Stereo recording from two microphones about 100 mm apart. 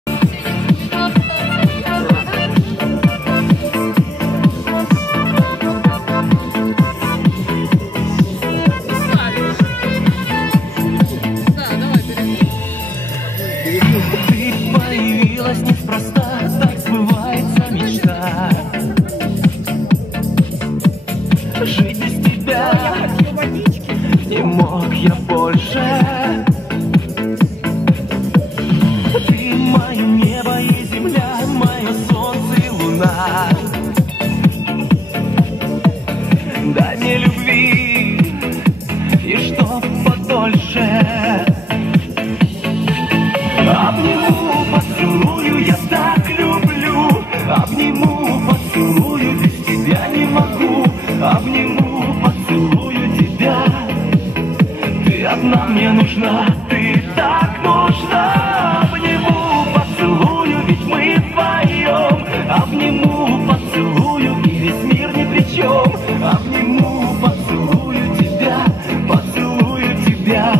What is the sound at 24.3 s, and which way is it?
Music, 25° left (ahead or behind).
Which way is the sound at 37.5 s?
20° right (ahead or behind).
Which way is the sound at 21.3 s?
10° left (ahead or behind).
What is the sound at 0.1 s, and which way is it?
Music, 20° left (ahead or behind).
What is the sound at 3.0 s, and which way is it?
Music, 35° left (ahead or behind).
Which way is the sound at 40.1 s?
25° right (ahead or behind).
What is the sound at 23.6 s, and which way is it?
Music, 10° left (ahead or behind).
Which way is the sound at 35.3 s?
20° left (ahead or behind).